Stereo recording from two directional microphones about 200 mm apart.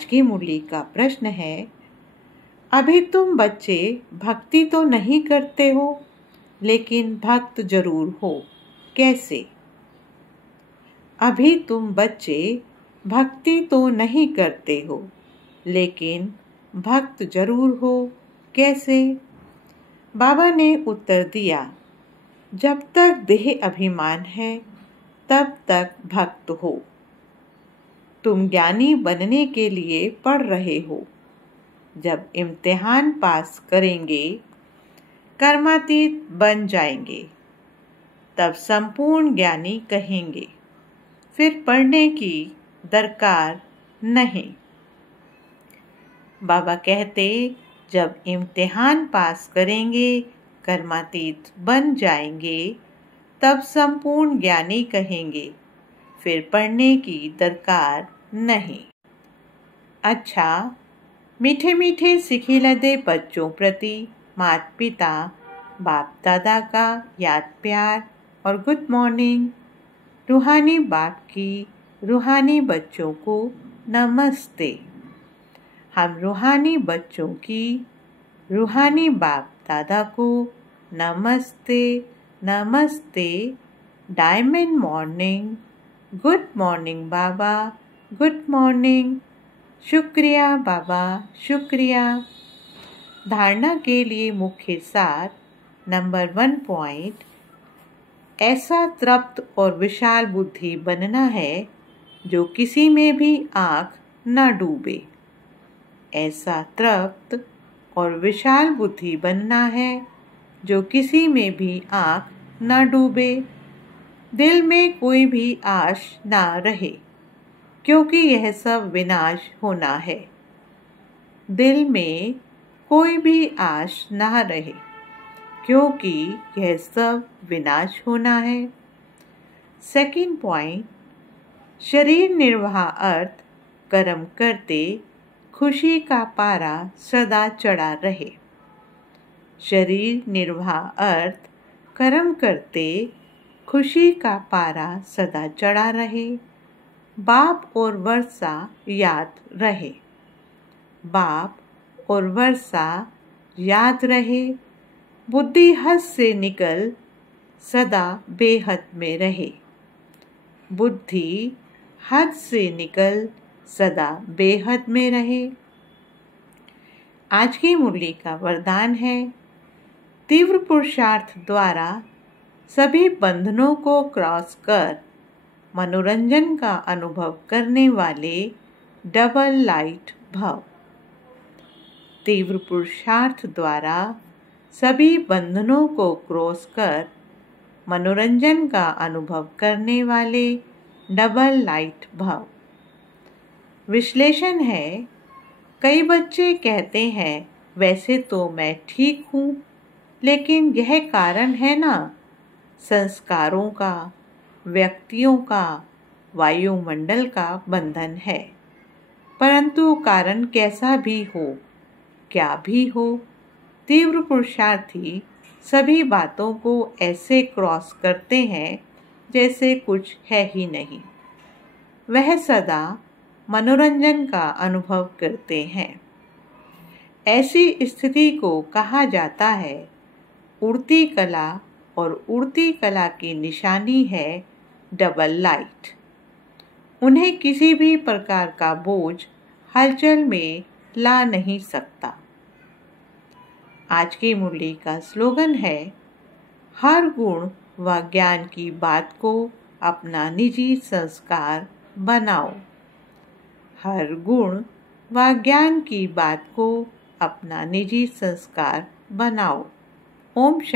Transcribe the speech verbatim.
की मुरली का प्रश्न है, अभी तुम बच्चे भक्ति तो नहीं करते हो, लेकिन भक्त जरूर हो, कैसे? अभी तुम बच्चे भक्ति तो नहीं करते हो, लेकिन भक्त जरूर हो, कैसे? बाबा ने उत्तर दिया, जब तक देह अभिमान है तब तक भक्त हो। तुम ज्ञानी बनने के लिए पढ़ रहे हो। जब इम्तिहान पास करेंगे, कर्मातीत बन जाएंगे, तब संपूर्ण ज्ञानी कहेंगे। फिर पढ़ने की दरकार नहीं। बाबा कहते, जब इम्तिहान पास करेंगे, कर्मातीत बन जाएंगे, तब संपूर्ण ज्ञानी कहेंगे। फिर पढ़ने की दरकार नहीं। अच्छा, मीठे मीठे सिखिलदे बच्चों प्रति माता पिता बाप दादा का याद प्यार और गुड मॉर्निंग। रूहानी बाप की रूहानी बच्चों को नमस्ते। हम रूहानी बच्चों की रूहानी बाप दादा को नमस्ते नमस्ते। डायमंड मॉर्निंग, गुड मॉर्निंग बाबा, गुड मॉर्निंग। शुक्रिया बाबा, शुक्रिया। धारणा के लिए मुख्य सार नंबर वन पॉइंट, ऐसा तृप्त और विशाल बुद्धि बनना है जो किसी में भी आँख न डूबे। ऐसा तृप्त और विशाल बुद्धि बनना है जो किसी में भी आँख न डूबे। दिल में कोई भी आश ना रहे, क्योंकि यह सब विनाश होना है। दिल में कोई भी आश ना रहे, क्योंकि यह सब विनाश होना है। सेकंड पॉइंट, शरीर निर्वाह अर्थ कर्म करते खुशी का पारा सदा चढ़ा रहे। शरीर निर्वाह अर्थ कर्म करते खुशी का पारा सदा चढ़ा रहे। बाप और वर्षा याद रहे। बाप और वर्षा याद रहे। बुद्धि हद से निकल सदा बेहद में रहे। बुद्धि हद से निकल सदा बेहद में रहे। आज की मुरली का वरदान है, तीव्र पुरुषार्थ द्वारा सभी बंधनों को क्रॉस कर मनोरंजन का अनुभव करने वाले डबल लाइट भव। तीव्र पुरुषार्थ द्वारा सभी बंधनों को क्रॉस कर मनोरंजन का अनुभव करने वाले डबल लाइट भव। विश्लेषण है, कई बच्चे कहते हैं वैसे तो मैं ठीक हूँ, लेकिन यह कारण है ना, संस्कारों का, व्यक्तियों का, वायुमंडल का बंधन है। परंतु कारण कैसा भी हो, क्या भी हो, तीव्र पुरुषार्थी सभी बातों को ऐसे क्रॉस करते हैं जैसे कुछ है ही नहीं। वह सदा मनोरंजन का अनुभव करते हैं। ऐसी स्थिति को कहा जाता है उड़ती कला, और उड़ती कला की निशानी है डबल लाइट। उन्हें किसी भी प्रकार का बोझ हलचल में ला नहीं सकता। आज की मुरली का स्लोगन है, हर गुण व ज्ञान की बात को अपना निजी संस्कार बनाओ। हर गुण व ज्ञान की बात को अपना निजी संस्कार बनाओ। ओम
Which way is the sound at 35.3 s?
10° left (ahead or behind).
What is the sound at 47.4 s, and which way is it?
Speech, 10° left (ahead or behind).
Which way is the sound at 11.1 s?
20° left (ahead or behind).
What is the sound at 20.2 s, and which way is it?
A woman's voice, 20° left (ahead or behind).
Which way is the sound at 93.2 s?
15° left (ahead or behind).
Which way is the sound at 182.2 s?
15° left (ahead or behind).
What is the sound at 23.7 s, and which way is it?
A woman's voice, 15° left (ahead or behind).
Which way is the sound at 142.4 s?
10° left (ahead or behind).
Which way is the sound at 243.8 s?
15° left (ahead or behind).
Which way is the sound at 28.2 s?
15° left (ahead or behind).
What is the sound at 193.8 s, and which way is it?
Speech, 10° left (ahead or behind).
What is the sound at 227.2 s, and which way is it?
Speech, 15° left (ahead or behind).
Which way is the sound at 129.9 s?
10° left (ahead or behind).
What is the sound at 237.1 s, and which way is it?
A woman's voice, 15° left (ahead or behind).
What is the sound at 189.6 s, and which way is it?
Speech, 10° left (ahead or behind).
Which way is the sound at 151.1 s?
15° left (ahead or behind).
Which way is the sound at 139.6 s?
15° left (ahead or behind).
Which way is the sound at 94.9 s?
15° left (ahead or behind).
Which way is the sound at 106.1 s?
15° left (ahead or behind).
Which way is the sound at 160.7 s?
15° left (ahead or behind).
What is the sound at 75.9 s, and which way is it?
Speech, 15° left (ahead or behind).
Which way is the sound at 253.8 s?
15° left (ahead or behind).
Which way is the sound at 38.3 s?
10° left (ahead or behind).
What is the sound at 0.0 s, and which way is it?
A woman's voice, 15° left (ahead or behind).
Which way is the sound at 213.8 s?
10° left (ahead or behind).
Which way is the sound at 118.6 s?
15° left (ahead or behind).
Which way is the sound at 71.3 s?
15° left (ahead or behind).